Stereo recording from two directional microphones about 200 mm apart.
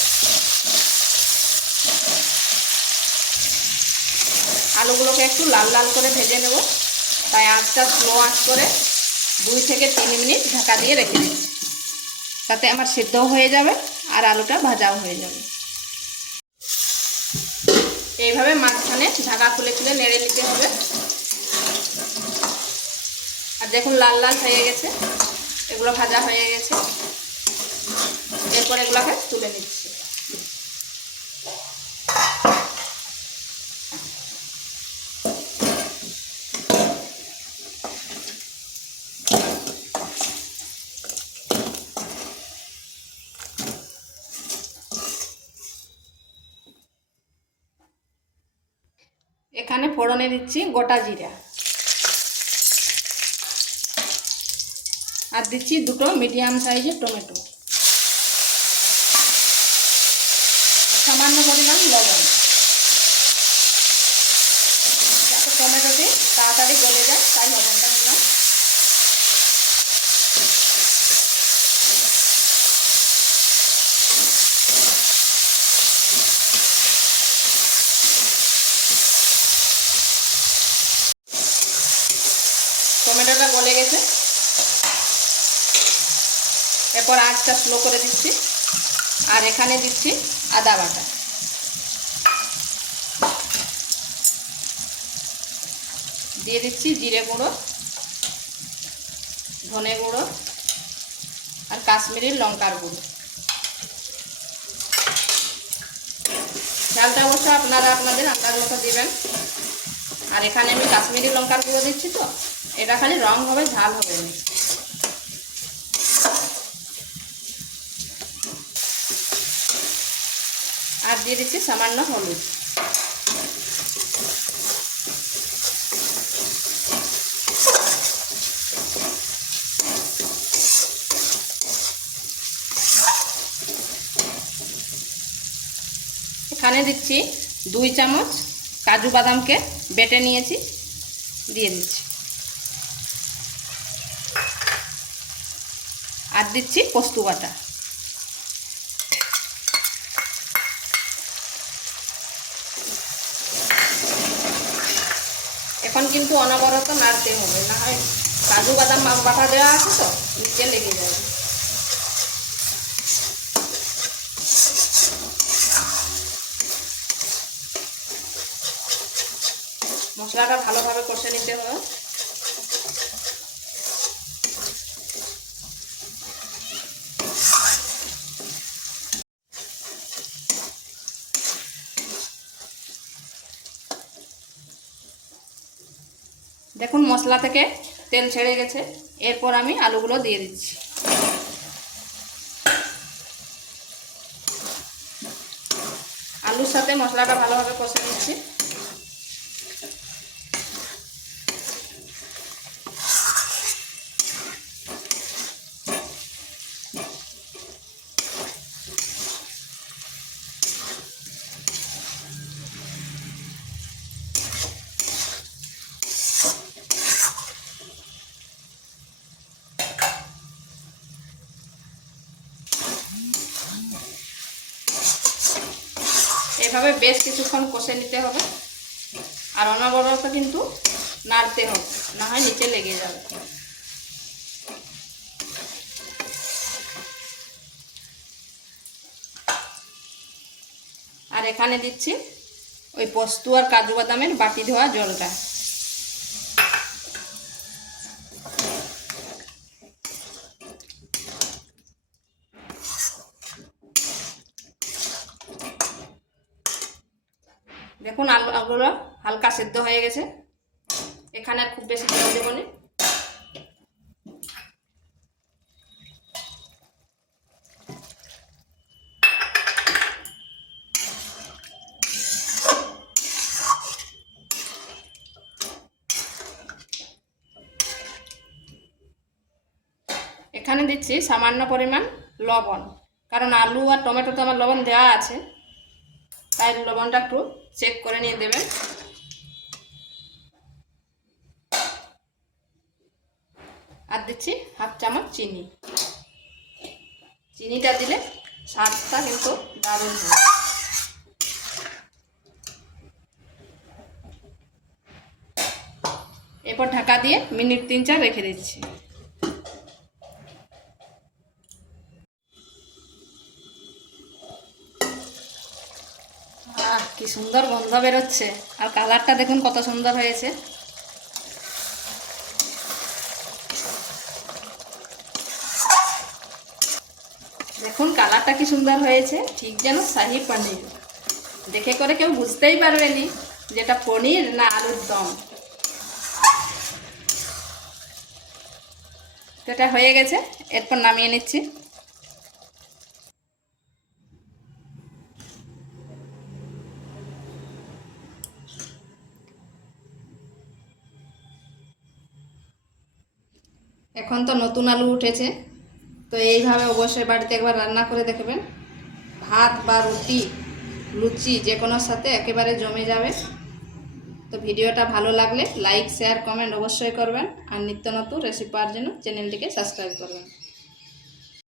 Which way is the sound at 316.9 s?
50° right (ahead or behind).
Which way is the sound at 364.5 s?
45° right (ahead or behind).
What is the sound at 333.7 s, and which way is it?
Speech, 60° right (ahead or behind).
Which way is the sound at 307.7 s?
50° right (ahead or behind).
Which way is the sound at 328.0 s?
55° right (ahead or behind).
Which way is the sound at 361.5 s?
45° right (ahead or behind).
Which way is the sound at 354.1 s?
40° right (ahead or behind).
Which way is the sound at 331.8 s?
55° right (ahead or behind).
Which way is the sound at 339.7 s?
55° right (ahead or behind).